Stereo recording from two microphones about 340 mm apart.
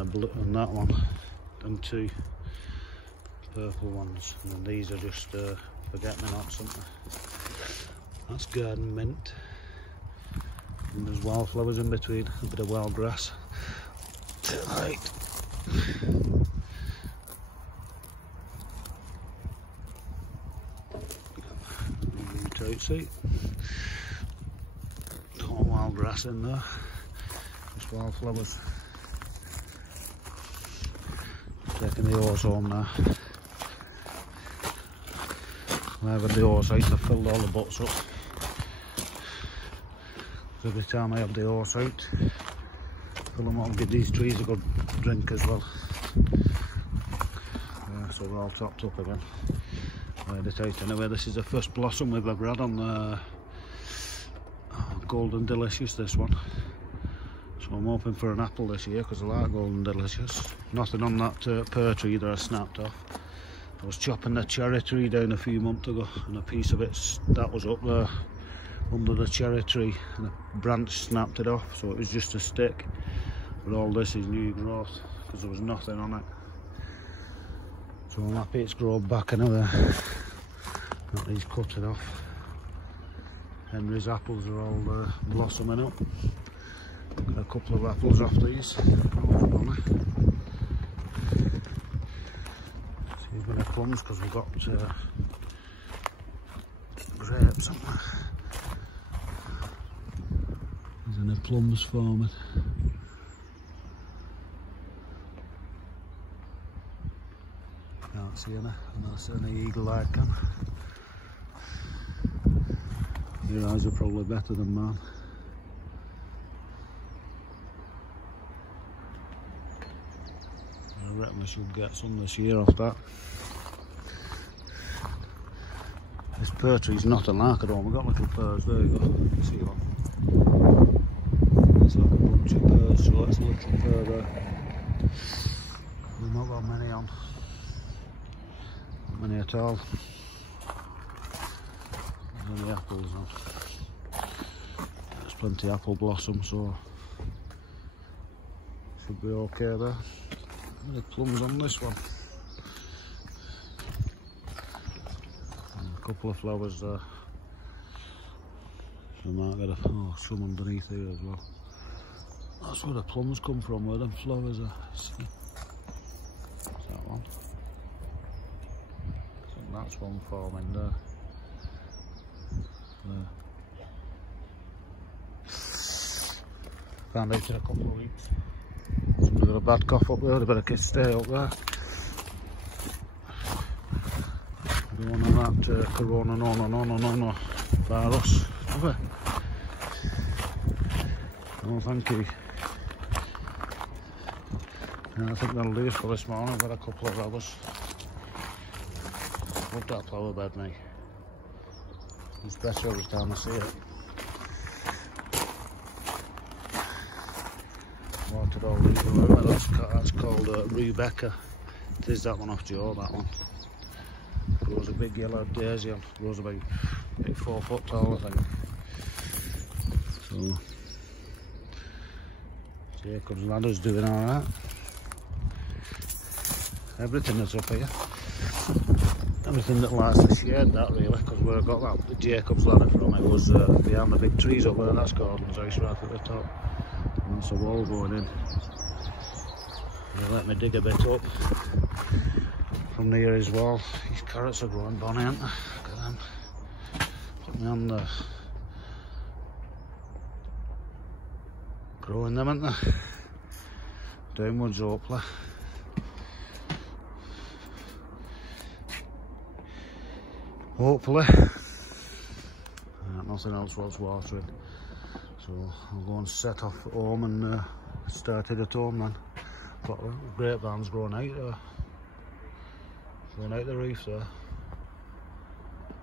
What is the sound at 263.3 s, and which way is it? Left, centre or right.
Speech, centre.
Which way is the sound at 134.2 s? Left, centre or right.
Left.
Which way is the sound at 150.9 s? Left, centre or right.
Centre.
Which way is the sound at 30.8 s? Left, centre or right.
Centre.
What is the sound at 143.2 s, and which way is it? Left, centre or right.
Wild animals, centre.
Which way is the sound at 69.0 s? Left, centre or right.
Centre.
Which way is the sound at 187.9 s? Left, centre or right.
Centre.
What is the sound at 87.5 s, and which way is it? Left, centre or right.
Speech, centre.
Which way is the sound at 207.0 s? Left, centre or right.
Centre.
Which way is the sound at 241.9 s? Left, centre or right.
Centre.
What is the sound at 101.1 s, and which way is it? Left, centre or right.
Speech, centre.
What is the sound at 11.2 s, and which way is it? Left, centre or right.
Speech, centre.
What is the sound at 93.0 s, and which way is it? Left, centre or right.
Speech, centre.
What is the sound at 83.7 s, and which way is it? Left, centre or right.
Speech, centre.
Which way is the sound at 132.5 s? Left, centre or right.
Centre.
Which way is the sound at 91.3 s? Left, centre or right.
Centre.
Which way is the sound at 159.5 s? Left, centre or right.
Left.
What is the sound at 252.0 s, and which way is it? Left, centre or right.
Speech, centre.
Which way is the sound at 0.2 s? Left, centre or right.
Centre.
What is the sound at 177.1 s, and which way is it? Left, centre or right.
Speech, centre.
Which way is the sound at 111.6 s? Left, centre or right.
Centre.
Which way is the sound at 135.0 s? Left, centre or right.
Centre.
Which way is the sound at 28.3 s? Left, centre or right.
Centre.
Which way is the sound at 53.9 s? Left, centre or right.
Centre.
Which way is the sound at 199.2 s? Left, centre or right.
Centre.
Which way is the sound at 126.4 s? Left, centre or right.
Centre.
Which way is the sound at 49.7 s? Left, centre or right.
Centre.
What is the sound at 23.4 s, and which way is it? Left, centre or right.
Crow, centre.